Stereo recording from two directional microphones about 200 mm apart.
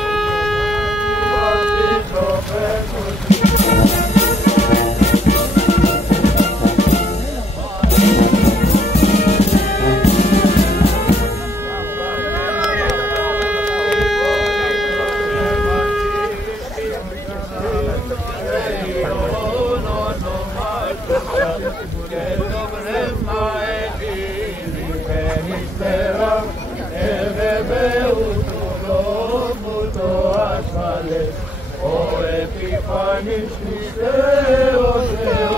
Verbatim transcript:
O Epifanis Christe, O Theos.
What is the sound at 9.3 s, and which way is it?
Music, 30° left (ahead or behind).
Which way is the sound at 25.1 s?
5° right (ahead or behind).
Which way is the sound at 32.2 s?
10° right (ahead or behind).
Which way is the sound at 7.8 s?
35° left (ahead or behind).